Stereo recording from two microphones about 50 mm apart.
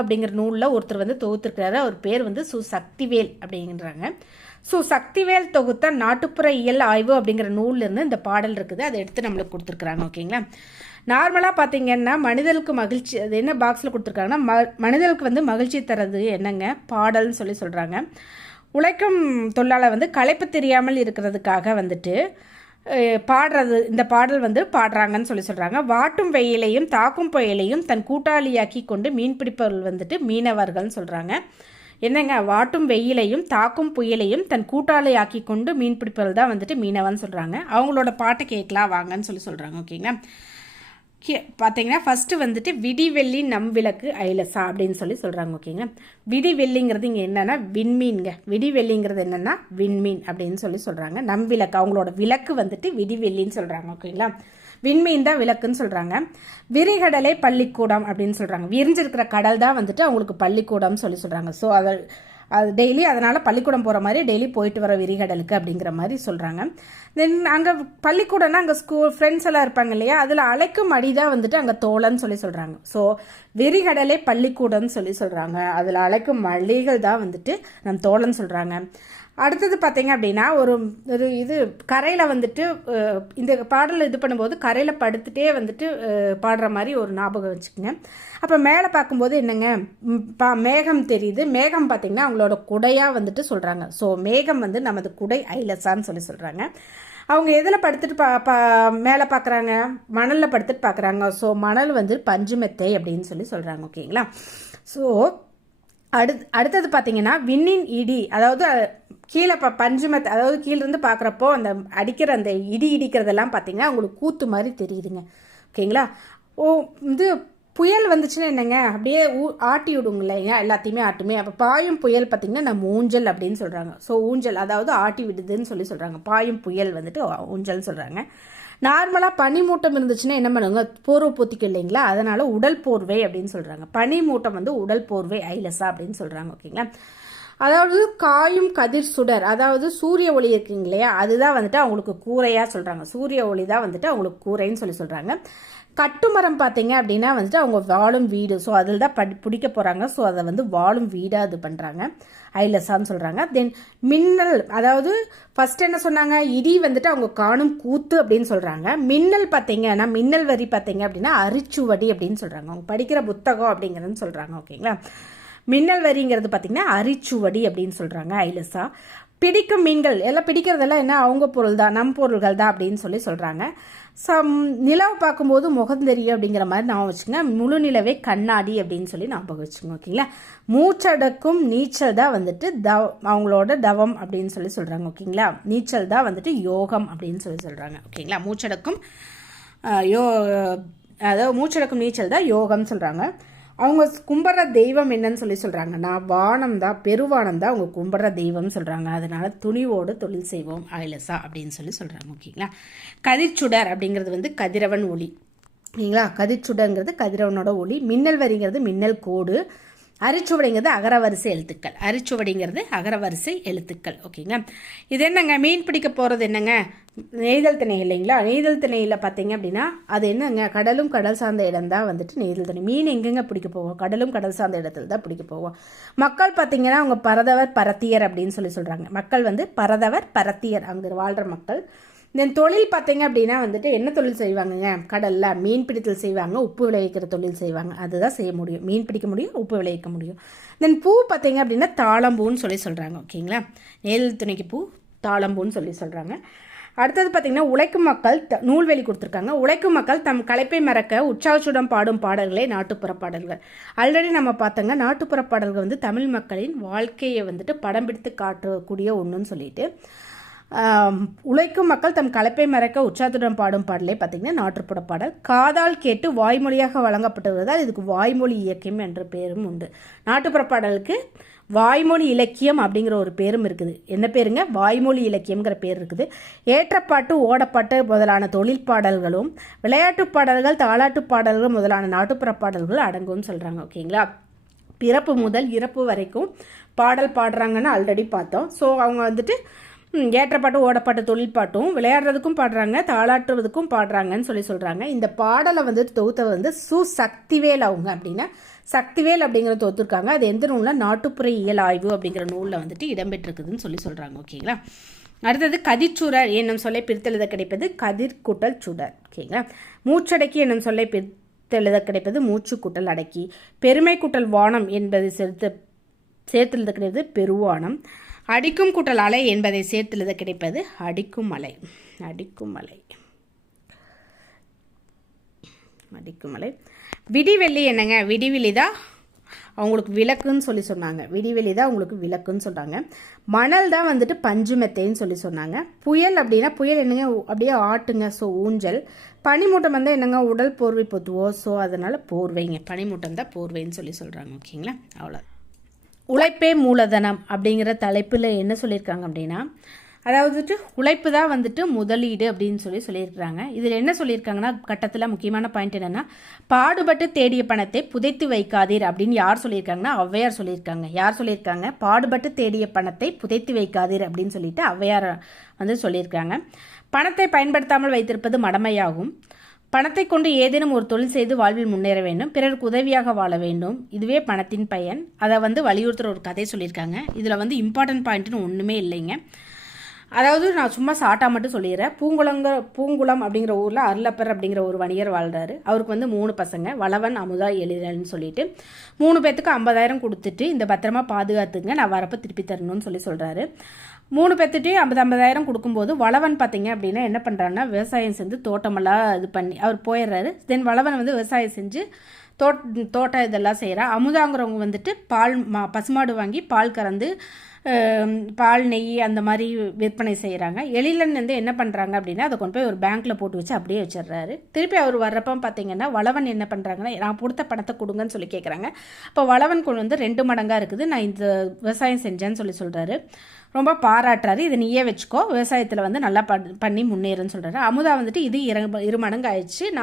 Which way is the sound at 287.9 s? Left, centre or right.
Right.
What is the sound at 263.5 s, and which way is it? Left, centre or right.
Speech, right.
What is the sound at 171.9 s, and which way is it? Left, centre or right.
A woman's voice, right.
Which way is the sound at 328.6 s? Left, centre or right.
Right.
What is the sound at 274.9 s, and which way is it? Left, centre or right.
A woman's voice, right.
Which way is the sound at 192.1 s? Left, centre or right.
Right.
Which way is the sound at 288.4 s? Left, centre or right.
Right.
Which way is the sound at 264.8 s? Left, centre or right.
Right.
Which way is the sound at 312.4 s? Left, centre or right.
Right.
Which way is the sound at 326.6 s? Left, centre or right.
Right.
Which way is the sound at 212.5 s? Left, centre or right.
Right.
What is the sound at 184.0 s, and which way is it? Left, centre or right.
A woman's voice, right.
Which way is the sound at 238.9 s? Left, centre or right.
Right.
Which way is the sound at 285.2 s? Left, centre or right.
Right.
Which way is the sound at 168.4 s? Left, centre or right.
Right.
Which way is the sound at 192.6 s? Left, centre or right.
Right.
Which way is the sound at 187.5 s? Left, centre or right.
Right.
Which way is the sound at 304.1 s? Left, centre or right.
Centre.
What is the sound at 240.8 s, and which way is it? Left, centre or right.
A woman's voice, right.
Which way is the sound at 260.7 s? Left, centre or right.
Right.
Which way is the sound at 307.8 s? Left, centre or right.
Right.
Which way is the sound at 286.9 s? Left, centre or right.
Right.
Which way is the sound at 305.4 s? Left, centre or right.
Right.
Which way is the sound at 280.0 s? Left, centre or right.
Right.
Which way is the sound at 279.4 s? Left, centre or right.
Right.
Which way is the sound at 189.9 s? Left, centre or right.
Right.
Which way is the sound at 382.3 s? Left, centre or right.
Right.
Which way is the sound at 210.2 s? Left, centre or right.
Right.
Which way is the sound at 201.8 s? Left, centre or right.
Centre.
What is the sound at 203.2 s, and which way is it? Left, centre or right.
A woman's voice, right.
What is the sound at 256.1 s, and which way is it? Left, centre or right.
A woman's voice, right.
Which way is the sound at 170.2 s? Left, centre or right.
Right.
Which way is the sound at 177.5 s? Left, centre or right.
Right.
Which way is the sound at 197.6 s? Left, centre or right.
Right.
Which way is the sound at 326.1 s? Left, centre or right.
Right.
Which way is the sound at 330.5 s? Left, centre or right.
Right.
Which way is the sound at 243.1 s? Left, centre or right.
Right.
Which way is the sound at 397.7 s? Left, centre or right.
Centre.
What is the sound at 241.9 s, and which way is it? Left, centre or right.
A woman's voice, right.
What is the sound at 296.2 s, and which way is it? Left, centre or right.
A woman's voice, right.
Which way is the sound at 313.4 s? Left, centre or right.
Right.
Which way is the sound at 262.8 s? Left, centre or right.
Right.